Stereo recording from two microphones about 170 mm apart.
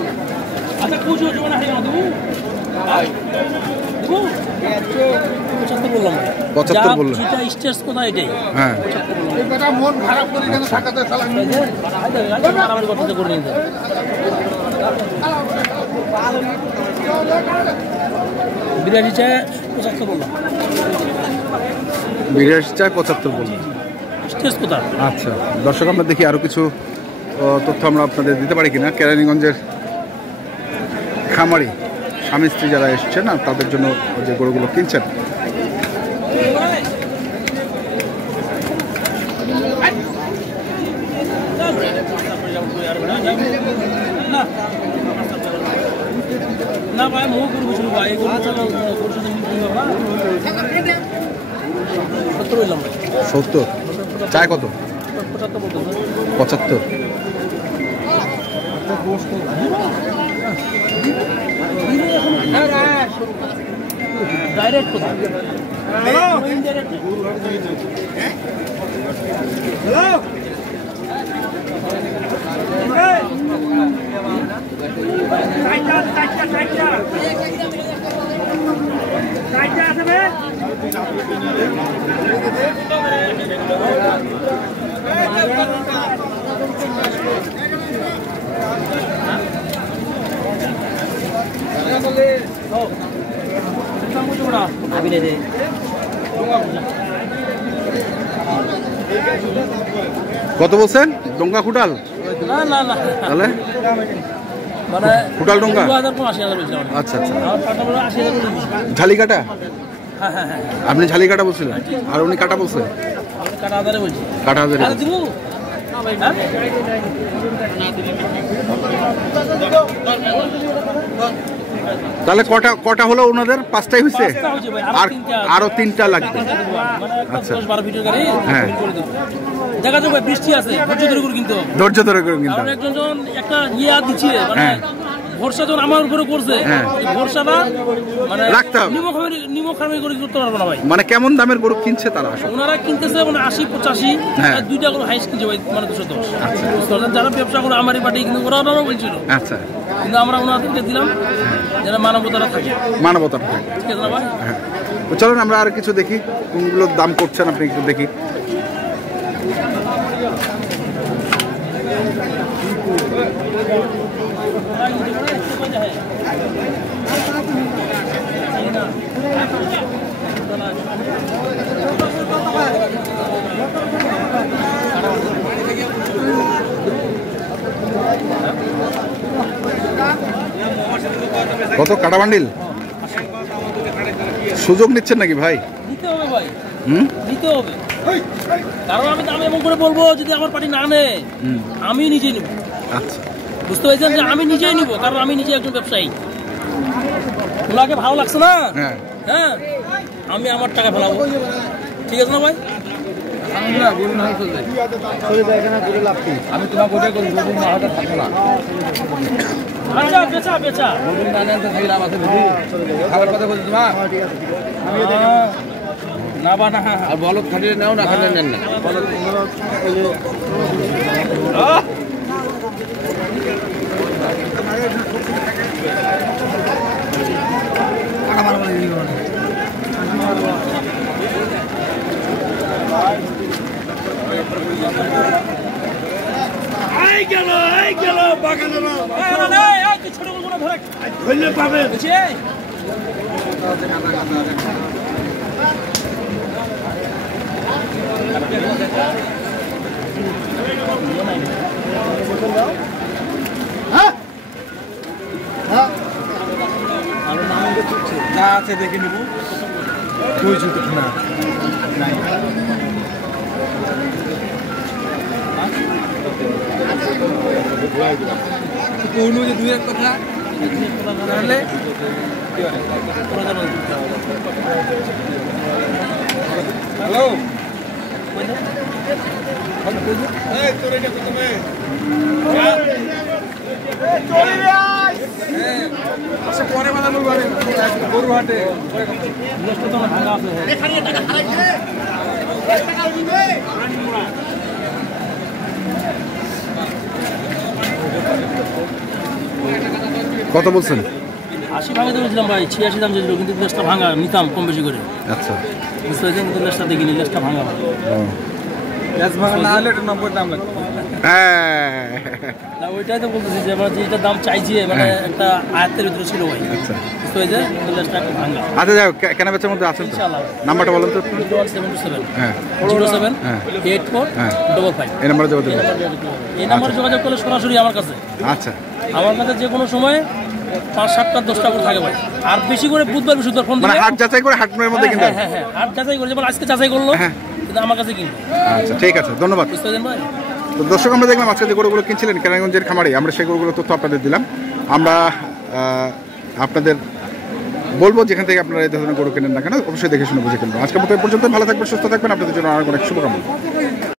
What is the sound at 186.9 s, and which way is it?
Speech, 5° left (ahead or behind).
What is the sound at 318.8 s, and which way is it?
A man's voice, 5° left (ahead or behind).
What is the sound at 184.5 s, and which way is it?
Speech, 5° left (ahead or behind).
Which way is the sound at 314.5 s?
5° left (ahead or behind).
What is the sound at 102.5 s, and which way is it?
Speech, 5° right (ahead or behind).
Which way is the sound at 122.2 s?
5° left (ahead or behind).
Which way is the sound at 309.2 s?
15° right (ahead or behind).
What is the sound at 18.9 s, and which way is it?
A man's voice, 90° left.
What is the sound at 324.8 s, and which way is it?
Speech, centre (ahead or behind).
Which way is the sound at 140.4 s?
10° left (ahead or behind).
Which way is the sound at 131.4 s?
10° left (ahead or behind).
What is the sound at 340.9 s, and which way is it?
A man's voice, 20° left (ahead or behind).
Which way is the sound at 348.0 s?
Centre (ahead or behind).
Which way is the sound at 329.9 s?
5° right (ahead or behind).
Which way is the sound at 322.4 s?
Centre (ahead or behind).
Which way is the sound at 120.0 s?
45° left (ahead or behind).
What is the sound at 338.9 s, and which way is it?
A man's voice, 5° left (ahead or behind).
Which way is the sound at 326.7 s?
5° right (ahead or behind).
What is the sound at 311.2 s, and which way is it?
A man's voice, 10° left (ahead or behind).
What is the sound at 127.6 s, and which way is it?
Speech, 10° left (ahead or behind).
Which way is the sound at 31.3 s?
15° left (ahead or behind).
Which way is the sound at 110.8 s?
5° left (ahead or behind).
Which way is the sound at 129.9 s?
15° left (ahead or behind).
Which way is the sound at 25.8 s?
25° left (ahead or behind).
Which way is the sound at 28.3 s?
5° left (ahead or behind).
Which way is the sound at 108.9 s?
10° right (ahead or behind).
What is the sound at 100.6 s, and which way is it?
Speech, centre (ahead or behind).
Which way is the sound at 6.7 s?
35° right (ahead or behind).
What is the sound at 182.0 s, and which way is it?
Speech, 5° left (ahead or behind).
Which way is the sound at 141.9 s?
5° left (ahead or behind).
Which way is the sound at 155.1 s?
25° left (ahead or behind).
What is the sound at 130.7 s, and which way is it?
Speech, 55° left (ahead or behind).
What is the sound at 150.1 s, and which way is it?
Speech, centre (ahead or behind).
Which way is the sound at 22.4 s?
5° left (ahead or behind).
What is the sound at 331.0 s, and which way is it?
A man's voice, centre (ahead or behind).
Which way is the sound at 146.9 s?
5° left (ahead or behind).